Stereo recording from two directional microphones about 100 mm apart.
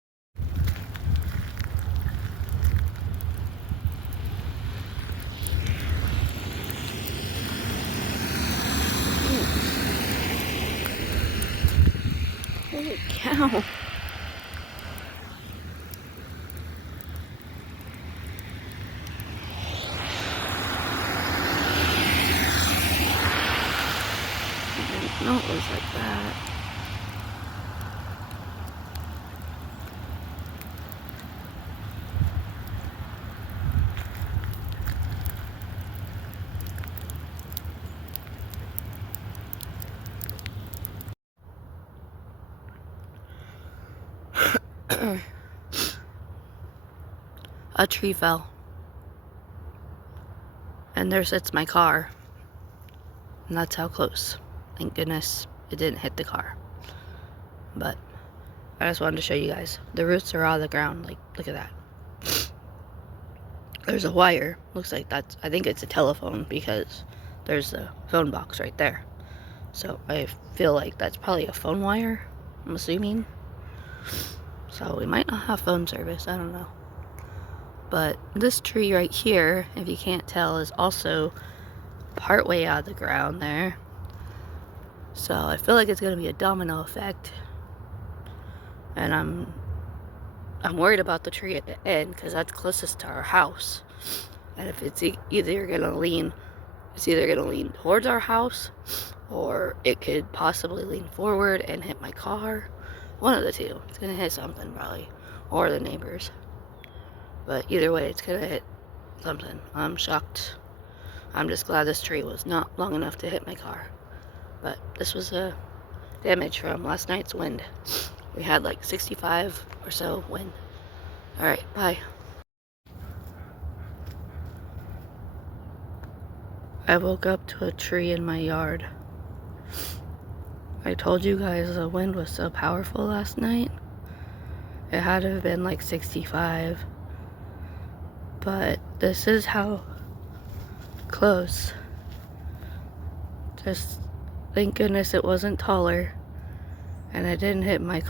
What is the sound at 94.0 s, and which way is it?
Speech, centre (ahead or behind).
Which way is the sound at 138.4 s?
10° right (ahead or behind).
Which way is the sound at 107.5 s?
10° right (ahead or behind).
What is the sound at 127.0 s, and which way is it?
Speech, 10° right (ahead or behind).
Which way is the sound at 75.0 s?
15° right (ahead or behind).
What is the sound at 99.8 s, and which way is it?
Speech, 20° right (ahead or behind).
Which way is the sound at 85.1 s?
35° right (ahead or behind).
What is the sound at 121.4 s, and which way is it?
Speech, 40° right (ahead or behind).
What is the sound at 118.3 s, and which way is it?
Speech, 30° right (ahead or behind).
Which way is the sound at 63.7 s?
5° right (ahead or behind).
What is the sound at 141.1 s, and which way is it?
Speech, 10° right (ahead or behind).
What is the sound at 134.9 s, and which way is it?
Speech, 15° right (ahead or behind).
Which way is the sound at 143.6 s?
15° right (ahead or behind).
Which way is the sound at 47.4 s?
20° right (ahead or behind).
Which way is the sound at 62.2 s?
10° left (ahead or behind).